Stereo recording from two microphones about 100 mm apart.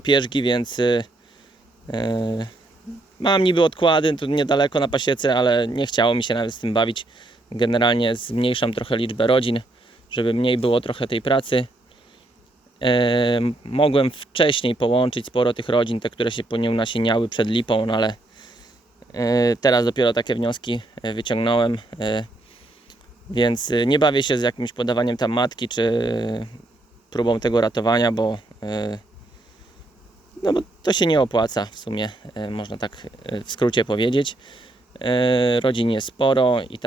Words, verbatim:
pierzgi, więc yy, mam niby odkłady tu niedaleko na pasiece, ale nie chciało mi się nawet z tym bawić. Generalnie zmniejszam trochę liczbę rodzin, żeby mniej było trochę tej pracy. Yy, mogłem wcześniej połączyć sporo tych rodzin, te, które się po nią nasieniały przed lipą, no ale yy, teraz dopiero takie wnioski wyciągnąłem. Yy, więc nie bawię się z jakimś podawaniem tam matki, czy próbą tego ratowania, bo, yy, no bo to się nie opłaca w sumie, yy, można tak w skrócie powiedzieć. Yy, rodzin jest sporo i tak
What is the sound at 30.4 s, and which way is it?
Speech, 45° left (ahead or behind).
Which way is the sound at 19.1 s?
35° left (ahead or behind).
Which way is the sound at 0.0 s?
50° left (ahead or behind).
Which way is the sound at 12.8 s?
55° left (ahead or behind).